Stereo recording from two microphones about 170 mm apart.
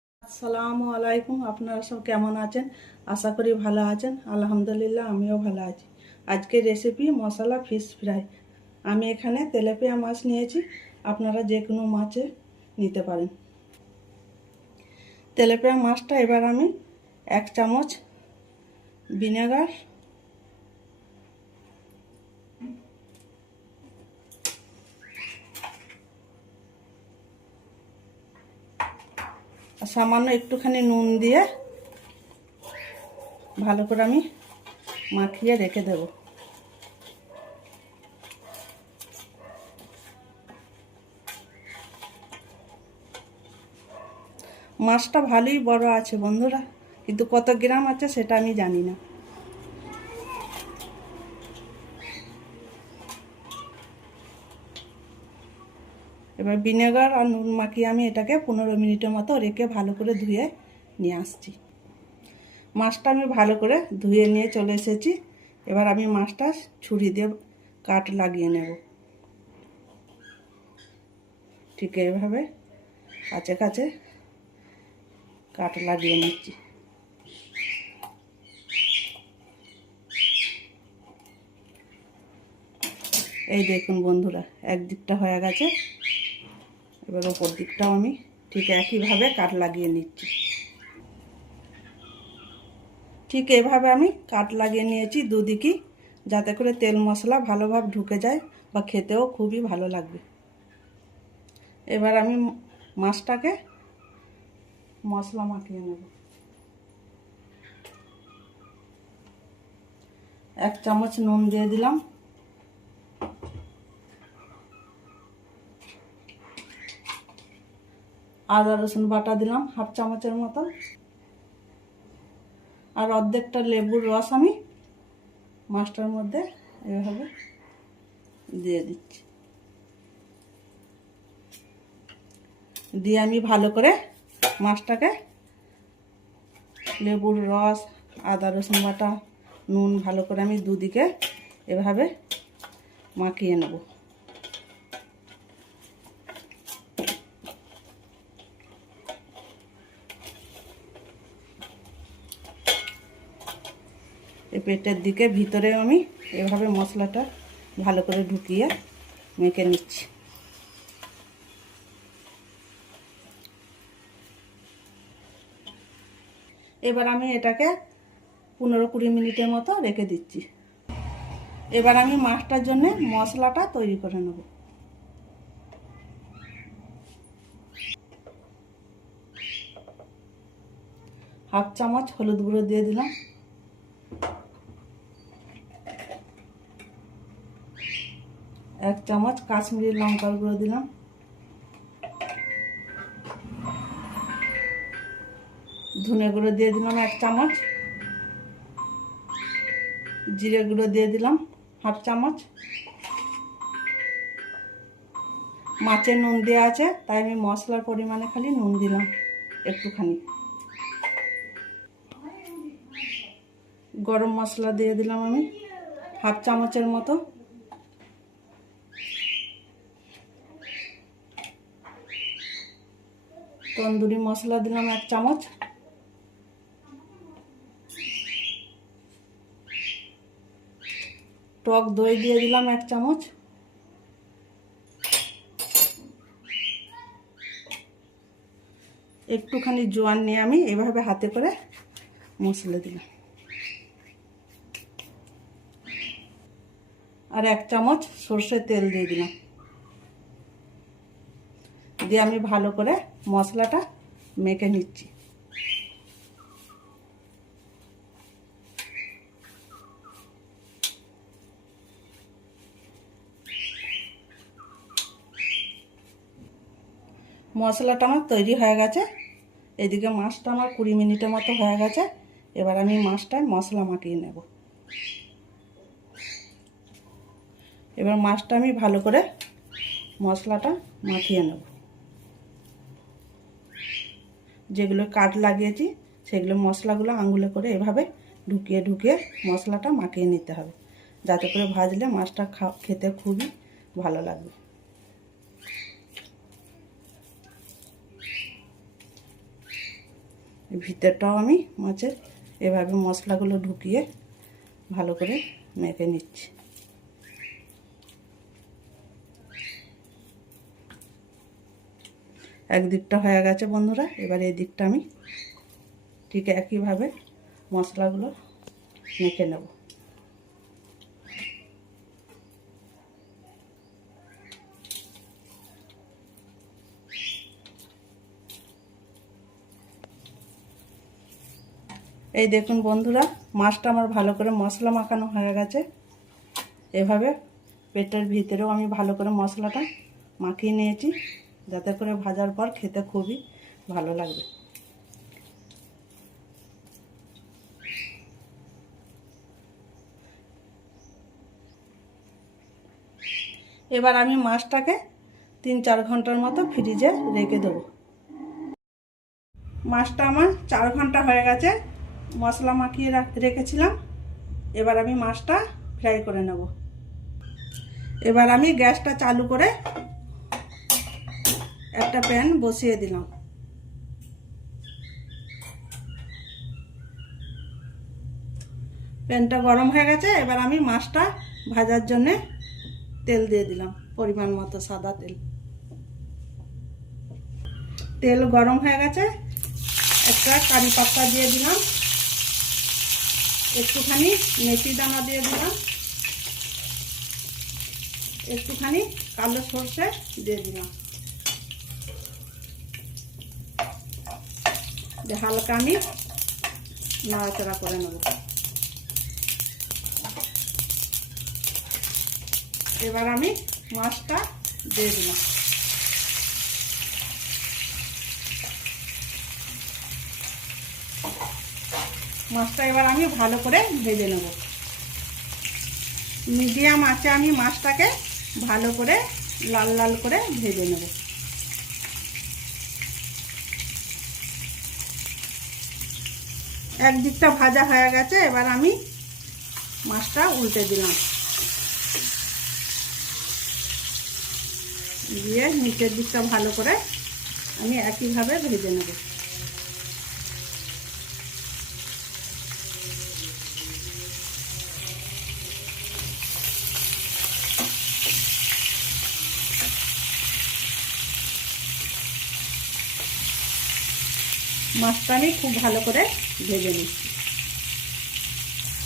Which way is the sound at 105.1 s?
45° right (ahead or behind).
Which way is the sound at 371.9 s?
65° right (ahead or behind).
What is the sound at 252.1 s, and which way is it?
Speech, 45° right (ahead or behind).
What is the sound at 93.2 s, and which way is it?
A woman's voice, 50° right (ahead or behind).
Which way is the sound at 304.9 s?
80° right.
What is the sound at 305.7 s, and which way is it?
Speech, 90° right.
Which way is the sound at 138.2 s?
60° right (ahead or behind).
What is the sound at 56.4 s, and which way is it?
Speech, 75° right (ahead or behind).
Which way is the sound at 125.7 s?
50° right (ahead or behind).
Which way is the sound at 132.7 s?
55° right (ahead or behind).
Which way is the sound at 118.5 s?
35° right (ahead or behind).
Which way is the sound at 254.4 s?
60° right (ahead or behind).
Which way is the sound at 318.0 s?
90° right.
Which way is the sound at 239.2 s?
40° right (ahead or behind).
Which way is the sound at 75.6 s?
55° right (ahead or behind).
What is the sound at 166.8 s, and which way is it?
A woman's voice, 40° right (ahead or behind).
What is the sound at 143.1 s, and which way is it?
Speech, 65° right (ahead or behind).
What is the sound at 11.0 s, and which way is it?
Speech, 45° right (ahead or behind).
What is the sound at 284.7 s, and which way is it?
Speech, 90° right.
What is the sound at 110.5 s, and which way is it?
Speech, 35° right (ahead or behind).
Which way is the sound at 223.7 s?
45° right (ahead or behind).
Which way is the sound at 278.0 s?
70° right (ahead or behind).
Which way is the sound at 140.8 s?
75° right (ahead or behind).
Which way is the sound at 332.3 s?
55° right (ahead or behind).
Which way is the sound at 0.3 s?
30° right (ahead or behind).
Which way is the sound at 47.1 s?
75° right (ahead or behind).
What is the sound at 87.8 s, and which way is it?
Speech, 70° right (ahead or behind).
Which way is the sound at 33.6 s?
80° right.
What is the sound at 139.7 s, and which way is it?
Speech, 75° right (ahead or behind).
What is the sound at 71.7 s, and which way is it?
Speech, 65° right (ahead or behind).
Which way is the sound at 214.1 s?
40° right (ahead or behind).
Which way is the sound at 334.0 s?
35° right (ahead or behind).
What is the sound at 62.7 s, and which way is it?
Speech, 55° right (ahead or behind).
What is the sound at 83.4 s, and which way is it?
Speech, 60° right (ahead or behind).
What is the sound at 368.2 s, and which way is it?
Speech, 60° right (ahead or behind).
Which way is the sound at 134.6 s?
65° right (ahead or behind).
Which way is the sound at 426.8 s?
70° right (ahead or behind).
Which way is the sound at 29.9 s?
75° right (ahead or behind).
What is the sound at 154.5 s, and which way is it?
Speech, 55° right (ahead or behind).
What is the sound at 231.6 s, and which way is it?
Speech, 45° right (ahead or behind).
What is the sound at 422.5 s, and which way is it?
Frying, 55° right (ahead or behind).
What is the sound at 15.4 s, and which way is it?
Speech, 70° right (ahead or behind).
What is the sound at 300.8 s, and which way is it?
Speech, 80° right.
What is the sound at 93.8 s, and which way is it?
A woman's voice, 55° right (ahead or behind).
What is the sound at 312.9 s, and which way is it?
Speech, 75° right (ahead or behind).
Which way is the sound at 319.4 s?
80° right.